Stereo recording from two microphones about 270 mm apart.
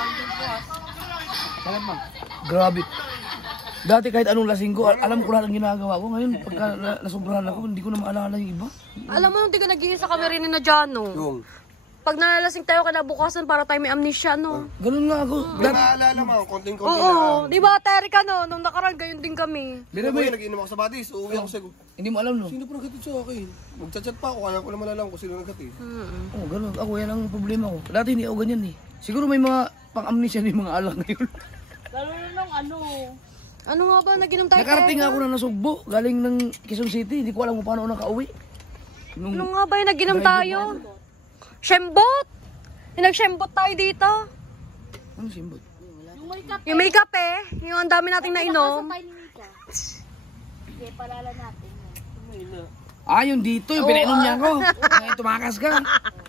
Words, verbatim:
Grabe. Dati kahit anong lasing ko, alam ko lahat ang ginagawa ko. Ngayon, pagka nasobrahan ako, hindi ko na maalala yung iba. Alam mo, hindi ka nag-iisa kami rin na dyan, no? Yung. Pag nalalasing tayo kinabukasan para tayo may amnesia, no? Ganun nga ako. May naalala mo, konting-konting na. Oo, di ba, Terika, no? Nung nakaraan, gayon din kami. Bira mo yun, nag-inom ako sa badis, uuwi ako sa'yo. Hindi mo alam, no? Sino pa naghatid sa akin? Magchat-chat pa ako, kaya ko na malalaman kung sino naghatid. Oo, ganun. Ako, yan ang problema ko. Dati hindi ako ganyan, eh. Siguro may mga pang-amnesia ni mga alak ngayon. Lalo na nung ano... Ano nga ba, nag-inom tayo? Nakarating ako na nasugbo, galing ng Quezon City. Hindi ko alam kung paano ako nakauwi. Nung... Ano nga ba, nag-inom tayo? Shembot! Yung nag-shembot tayo dito. Ano shembot? Yung may kape. Yung may kape. Yung ang dami nating nainom. Sige, palala natin. Ah, yung dito. Yung pinainom niya ko. Tumakas ka.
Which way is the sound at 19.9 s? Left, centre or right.
Left.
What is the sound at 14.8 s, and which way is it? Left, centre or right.
Speech, centre.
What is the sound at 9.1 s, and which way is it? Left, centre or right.
A man's voice, centre.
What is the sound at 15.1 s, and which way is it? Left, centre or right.
A man's voice, centre.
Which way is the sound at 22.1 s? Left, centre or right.
Centre.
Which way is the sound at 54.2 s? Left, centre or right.
Centre.